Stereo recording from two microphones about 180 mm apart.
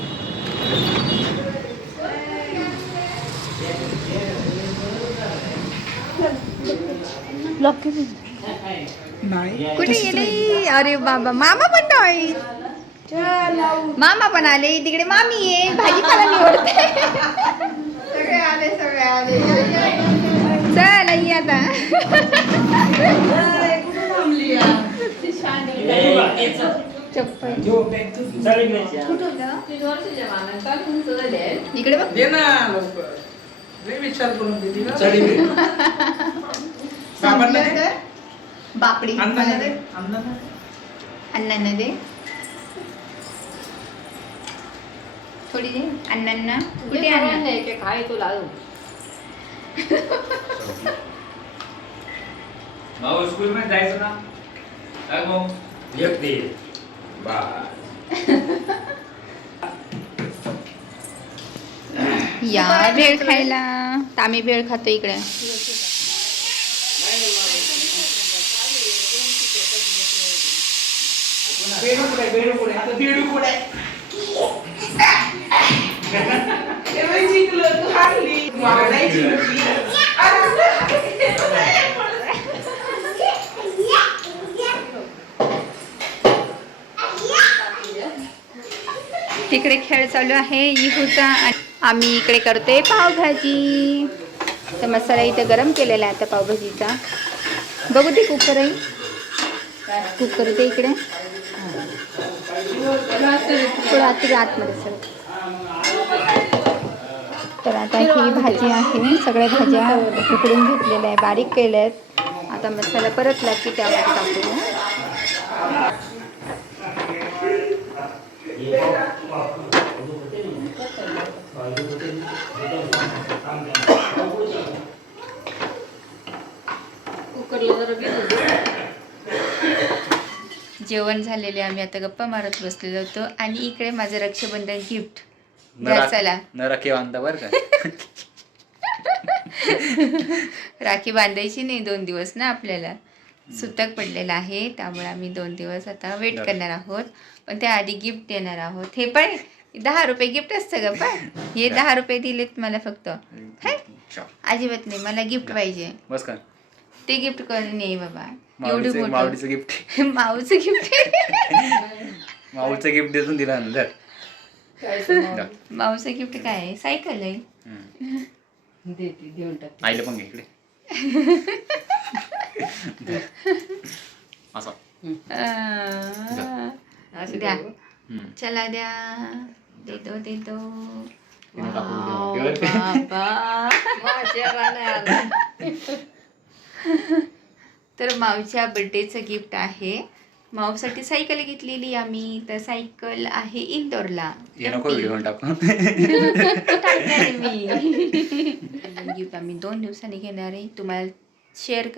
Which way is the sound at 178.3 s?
10° right (ahead or behind).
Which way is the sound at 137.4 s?
5° right (ahead or behind).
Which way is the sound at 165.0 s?
10° right (ahead or behind).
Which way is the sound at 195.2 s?
20° left (ahead or behind).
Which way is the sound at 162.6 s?
15° left (ahead or behind).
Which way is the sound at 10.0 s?
10° left (ahead or behind).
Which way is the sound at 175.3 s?
10° right (ahead or behind).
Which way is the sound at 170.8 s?
5° right (ahead or behind).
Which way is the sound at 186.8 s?
10° right (ahead or behind).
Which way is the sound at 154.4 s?
10° right (ahead or behind).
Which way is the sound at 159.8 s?
5° right (ahead or behind).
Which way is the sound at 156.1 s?
10° left (ahead or behind).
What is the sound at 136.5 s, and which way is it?
Speech, 10° left (ahead or behind).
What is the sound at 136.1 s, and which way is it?
A woman's voice, 5° right (ahead or behind).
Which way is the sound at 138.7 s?
5° right (ahead or behind).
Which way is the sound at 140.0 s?
Centre (ahead or behind).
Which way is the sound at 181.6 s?
10° right (ahead or behind).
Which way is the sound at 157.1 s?
5° right (ahead or behind).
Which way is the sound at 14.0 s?
5° left (ahead or behind).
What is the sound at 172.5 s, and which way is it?
Speech, 15° left (ahead or behind).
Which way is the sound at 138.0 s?
15° left (ahead or behind).